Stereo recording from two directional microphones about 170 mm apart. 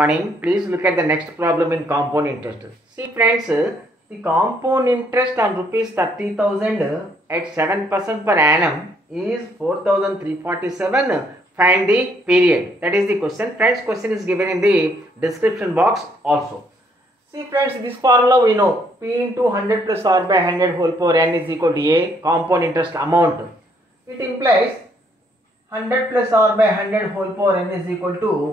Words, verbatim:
Morning. Please look at the next problem in compound interest. See friends, the compound interest on rupees thirty thousand at seven percent per annum is four thousand three hundred forty-seven. Find the period. That is the question. Friends, question is given in the description box also. See friends, this formula we know. P into one hundred plus R by one hundred whole power n is equal to A compound interest amount. It implies one hundred plus R by one hundred whole power n is equal to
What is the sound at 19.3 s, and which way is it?
Speech, 20° right (ahead or behind).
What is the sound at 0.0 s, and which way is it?
Speech, 10° right (ahead or behind).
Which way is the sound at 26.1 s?
10° right (ahead or behind).